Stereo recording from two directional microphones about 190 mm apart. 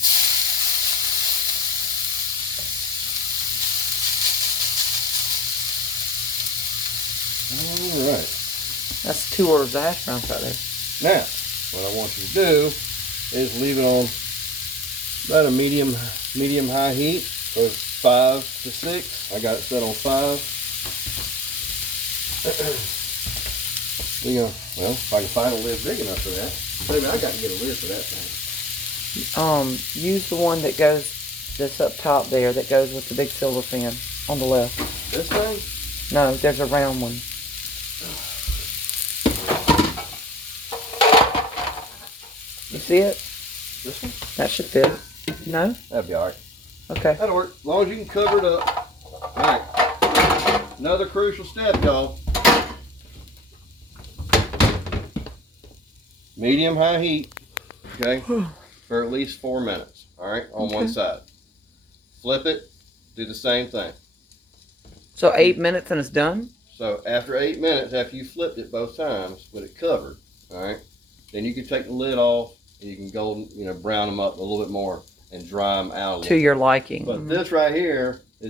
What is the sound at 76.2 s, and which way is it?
Speech, centre (ahead or behind).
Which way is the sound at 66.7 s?
20° right (ahead or behind).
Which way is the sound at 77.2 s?
15° right (ahead or behind).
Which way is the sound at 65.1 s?
5° right (ahead or behind).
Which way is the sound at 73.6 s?
20° right (ahead or behind).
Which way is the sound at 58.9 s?
15° right (ahead or behind).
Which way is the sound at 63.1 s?
15° right (ahead or behind).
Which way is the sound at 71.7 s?
20° right (ahead or behind).